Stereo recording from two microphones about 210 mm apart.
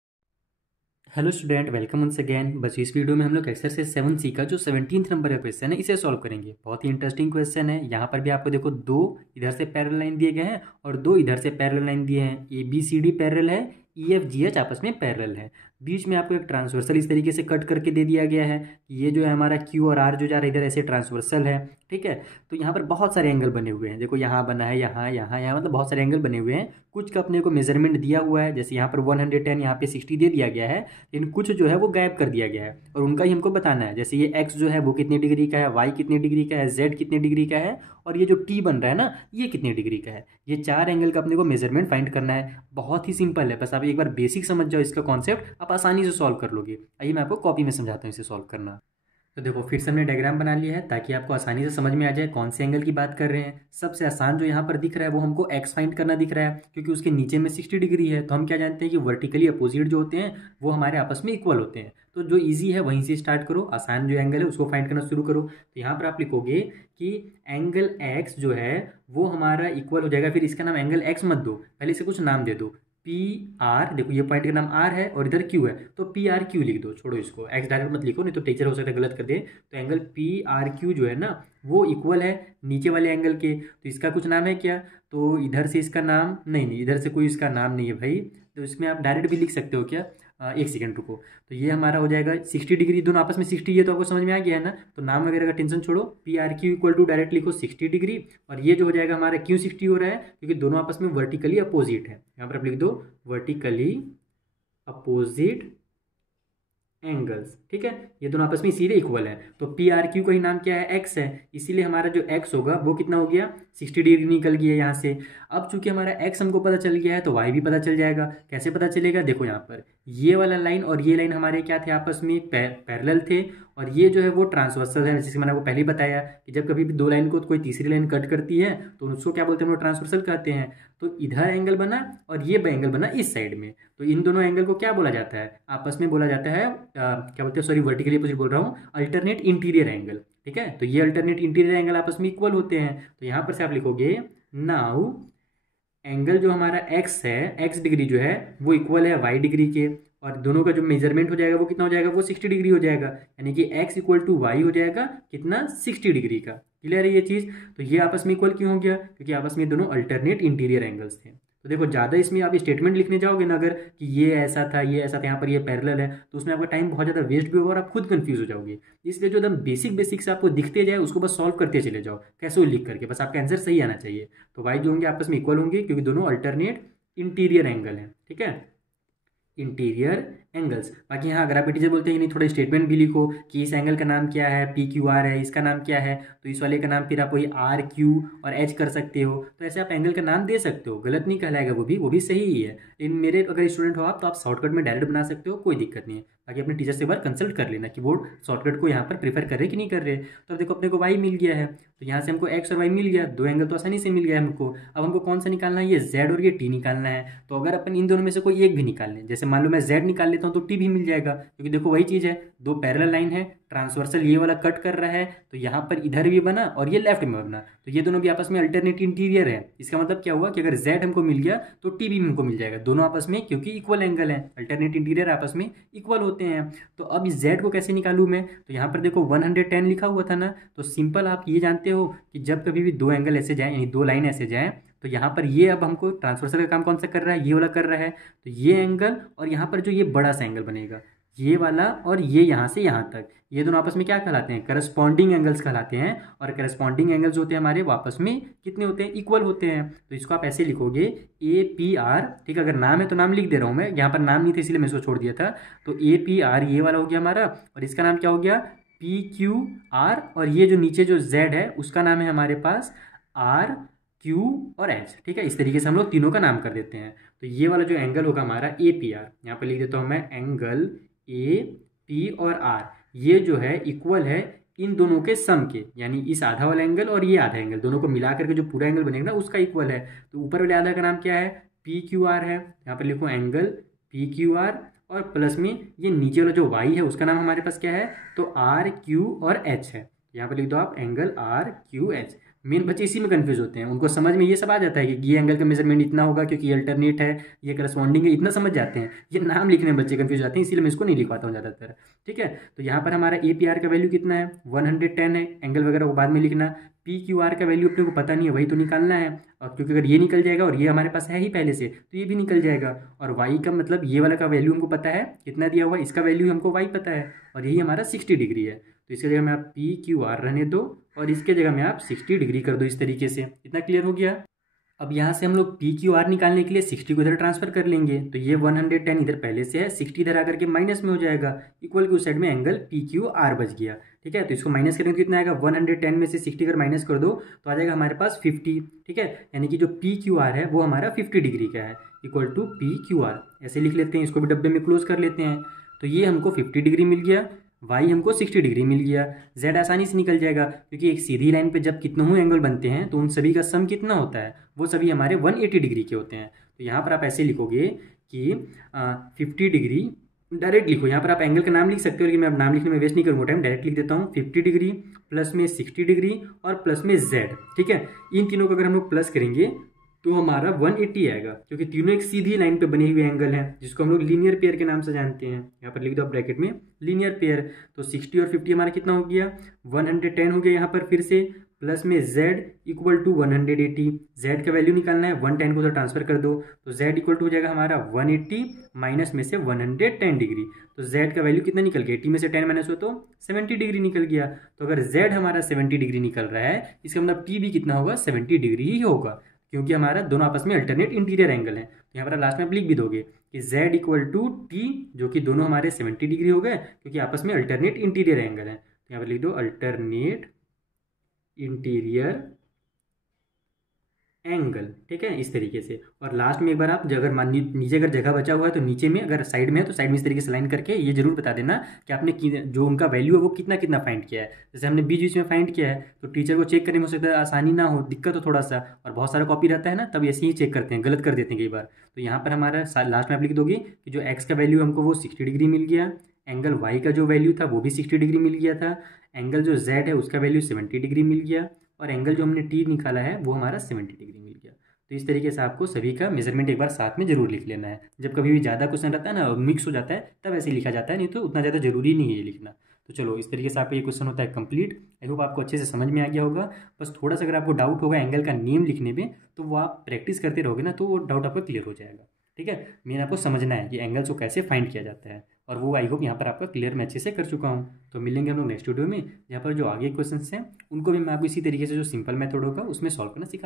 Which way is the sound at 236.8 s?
50° right (ahead or behind).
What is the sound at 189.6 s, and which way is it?
Speech, 55° right (ahead or behind).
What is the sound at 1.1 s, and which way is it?
Speech, 30° right (ahead or behind).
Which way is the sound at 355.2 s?
55° right (ahead or behind).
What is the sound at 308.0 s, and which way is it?
Speech, 50° right (ahead or behind).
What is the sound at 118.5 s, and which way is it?
Speech, 45° right (ahead or behind).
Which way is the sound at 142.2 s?
55° right (ahead or behind).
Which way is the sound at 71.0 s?
50° right (ahead or behind).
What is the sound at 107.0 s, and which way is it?
Speech, 50° right (ahead or behind).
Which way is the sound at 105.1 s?
60° right (ahead or behind).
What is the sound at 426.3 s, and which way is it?
Speech, 45° right (ahead or behind).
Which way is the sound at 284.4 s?
55° right (ahead or behind).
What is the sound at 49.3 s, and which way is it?
Speech, 45° right (ahead or behind).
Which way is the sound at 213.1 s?
45° right (ahead or behind).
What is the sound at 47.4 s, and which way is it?
Speech, 45° right (ahead or behind).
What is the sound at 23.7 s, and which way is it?
Speech, 40° right (ahead or behind).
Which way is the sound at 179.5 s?
50° right (ahead or behind).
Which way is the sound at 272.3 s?
55° right (ahead or behind).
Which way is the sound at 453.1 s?
30° right (ahead or behind).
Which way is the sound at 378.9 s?
50° right (ahead or behind).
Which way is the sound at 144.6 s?
65° right (ahead or behind).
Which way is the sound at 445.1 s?
55° right (ahead or behind).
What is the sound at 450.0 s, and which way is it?
Speech, 40° right (ahead or behind).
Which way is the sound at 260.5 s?
50° right (ahead or behind).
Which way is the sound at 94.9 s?
55° right (ahead or behind).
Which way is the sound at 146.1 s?
50° right (ahead or behind).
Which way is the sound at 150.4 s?
65° right (ahead or behind).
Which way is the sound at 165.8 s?
55° right (ahead or behind).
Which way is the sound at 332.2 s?
50° right (ahead or behind).